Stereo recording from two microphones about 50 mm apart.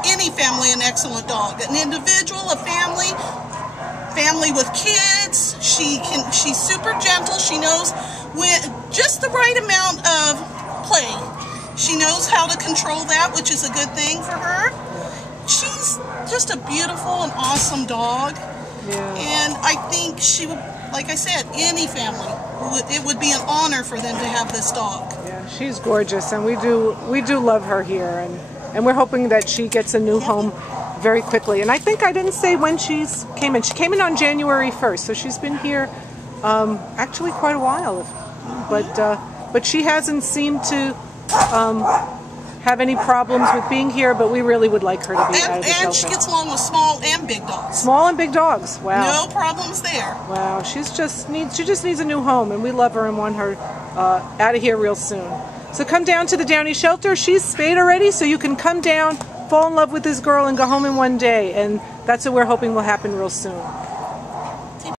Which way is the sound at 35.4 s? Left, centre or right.
Left.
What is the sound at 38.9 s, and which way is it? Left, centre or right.
Speech, left.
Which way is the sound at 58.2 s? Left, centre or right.
Centre.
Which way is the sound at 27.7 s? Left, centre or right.
Left.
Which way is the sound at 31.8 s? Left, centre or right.
Left.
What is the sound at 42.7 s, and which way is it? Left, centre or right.
Speech, centre.